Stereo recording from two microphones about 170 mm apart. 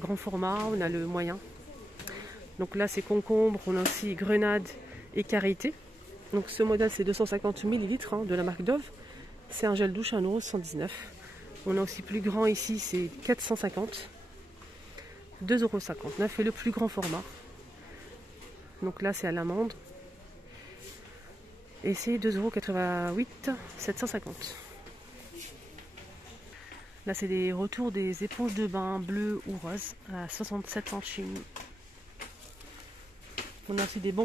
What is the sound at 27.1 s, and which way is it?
Speech, 15° right (ahead or behind).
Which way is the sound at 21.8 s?
20° right (ahead or behind).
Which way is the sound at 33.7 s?
30° right (ahead or behind).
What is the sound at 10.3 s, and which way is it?
Speech, 45° right (ahead or behind).